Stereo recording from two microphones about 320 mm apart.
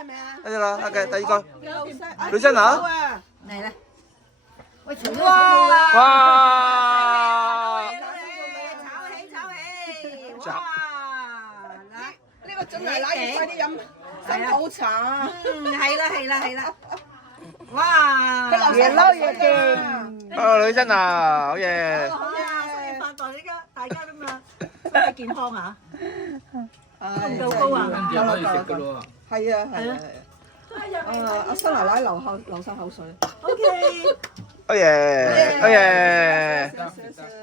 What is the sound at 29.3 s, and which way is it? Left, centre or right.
Speech, right.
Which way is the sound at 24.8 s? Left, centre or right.
Right.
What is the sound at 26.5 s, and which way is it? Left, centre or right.
Speech, right.